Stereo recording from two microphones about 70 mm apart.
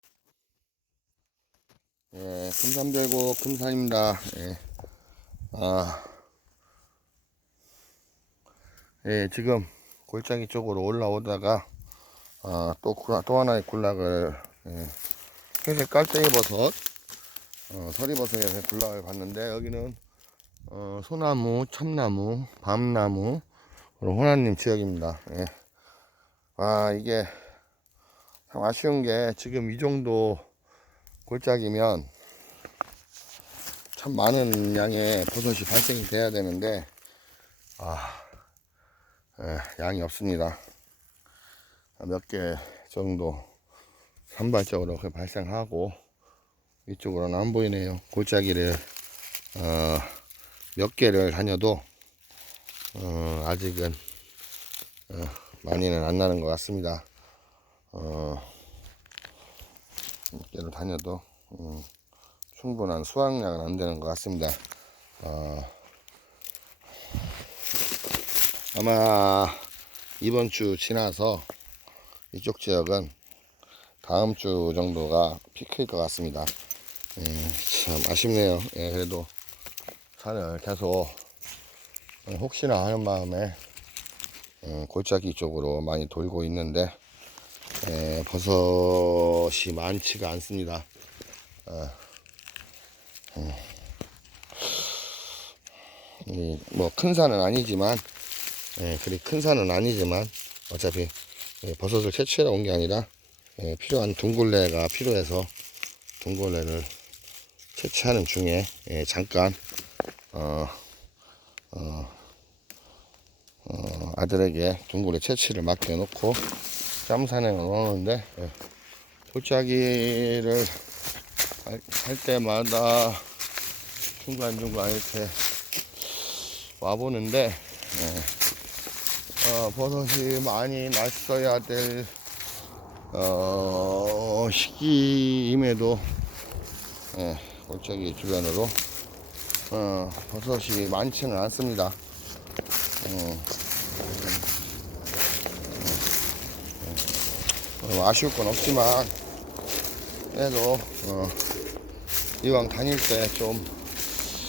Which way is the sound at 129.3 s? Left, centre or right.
Centre.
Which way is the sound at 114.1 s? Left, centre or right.
Right.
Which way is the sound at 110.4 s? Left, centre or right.
Right.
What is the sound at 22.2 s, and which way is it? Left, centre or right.
Speech, right.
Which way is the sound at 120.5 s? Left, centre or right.
Right.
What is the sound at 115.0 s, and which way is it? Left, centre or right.
Speech, right.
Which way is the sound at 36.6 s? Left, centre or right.
Left.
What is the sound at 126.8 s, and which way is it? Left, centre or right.
Speech, centre.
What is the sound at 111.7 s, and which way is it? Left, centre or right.
Dog, right.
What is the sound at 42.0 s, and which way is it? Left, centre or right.
Speech, left.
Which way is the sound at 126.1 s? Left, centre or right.
Centre.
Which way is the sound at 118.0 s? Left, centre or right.
Right.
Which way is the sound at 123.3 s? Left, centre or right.
Centre.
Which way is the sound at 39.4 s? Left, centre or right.
Left.